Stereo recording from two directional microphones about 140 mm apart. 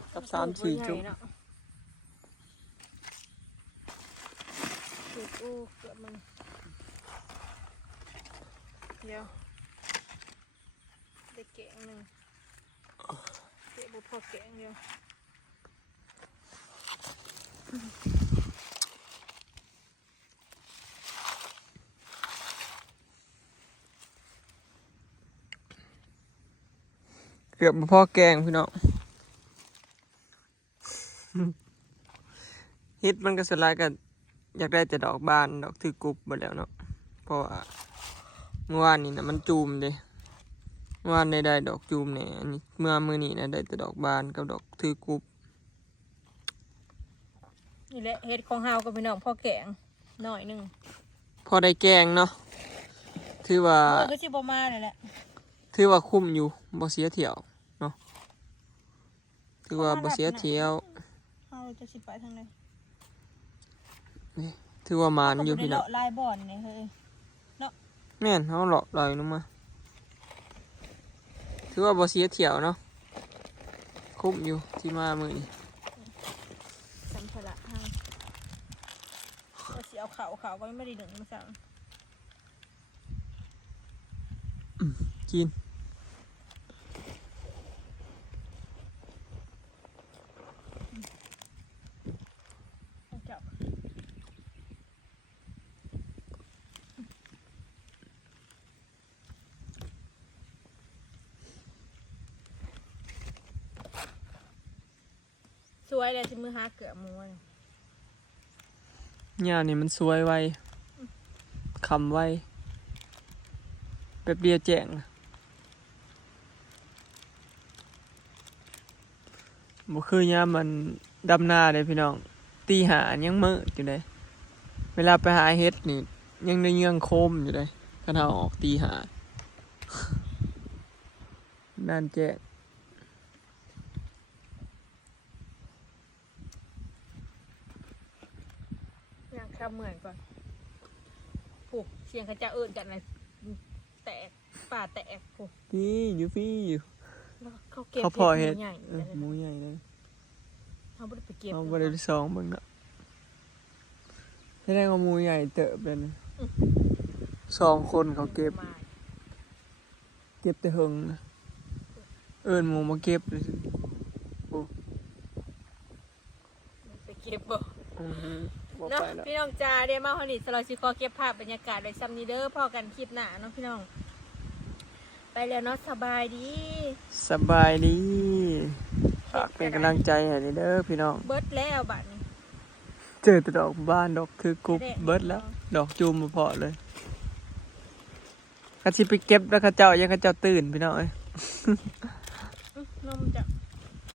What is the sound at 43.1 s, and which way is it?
Speech, 25° left (ahead or behind).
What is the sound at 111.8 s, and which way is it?
Speech, 5° left (ahead or behind).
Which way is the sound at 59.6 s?
25° left (ahead or behind).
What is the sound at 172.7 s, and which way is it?
Speech, 40° left (ahead or behind).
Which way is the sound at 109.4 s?
10° left (ahead or behind).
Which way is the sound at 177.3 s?
15° left (ahead or behind).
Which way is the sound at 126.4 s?
10° left (ahead or behind).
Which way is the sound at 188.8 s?
15° left (ahead or behind).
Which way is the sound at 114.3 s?
5° left (ahead or behind).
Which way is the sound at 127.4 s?
35° left (ahead or behind).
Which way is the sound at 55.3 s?
25° left (ahead or behind).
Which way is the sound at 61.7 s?
40° left (ahead or behind).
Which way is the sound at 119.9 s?
15° left (ahead or behind).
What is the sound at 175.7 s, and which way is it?
Speech, 20° left (ahead or behind).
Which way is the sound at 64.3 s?
25° left (ahead or behind).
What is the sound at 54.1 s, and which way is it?
Speech, 50° left (ahead or behind).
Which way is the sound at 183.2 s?
10° left (ahead or behind).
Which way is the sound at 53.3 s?
35° left (ahead or behind).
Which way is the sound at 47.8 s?
35° left (ahead or behind).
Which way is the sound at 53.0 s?
40° left (ahead or behind).